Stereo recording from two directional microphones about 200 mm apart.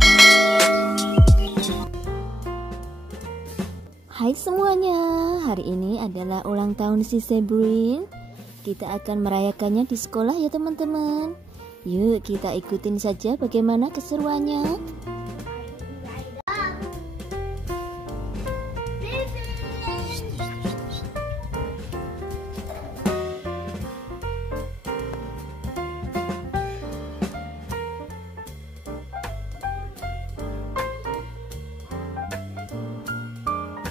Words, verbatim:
Hai semuanya, hari ini adalah ulang tahun si Sabrine. Kita akan merayakannya di sekolah ya teman-teman. Yuk kita ikutin saja bagaimana keseruannya.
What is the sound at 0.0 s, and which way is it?
Church bell, centre (ahead or behind).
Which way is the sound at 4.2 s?
25° right (ahead or behind).